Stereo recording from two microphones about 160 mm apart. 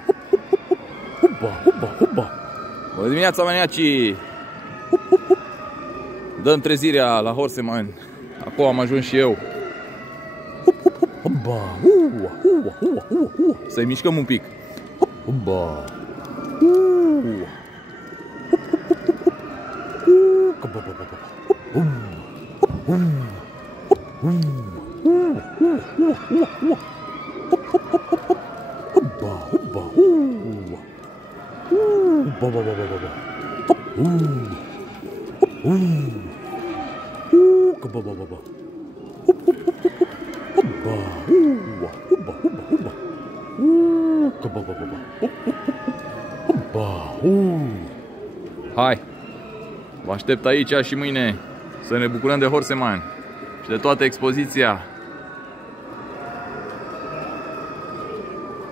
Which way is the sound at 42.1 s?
20° left (ahead or behind).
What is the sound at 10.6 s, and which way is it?
Music, 25° left (ahead or behind).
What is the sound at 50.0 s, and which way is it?
A man's voice, 5° left (ahead or behind).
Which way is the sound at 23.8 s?
20° left (ahead or behind).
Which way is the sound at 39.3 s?
15° left (ahead or behind).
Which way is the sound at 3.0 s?
15° left (ahead or behind).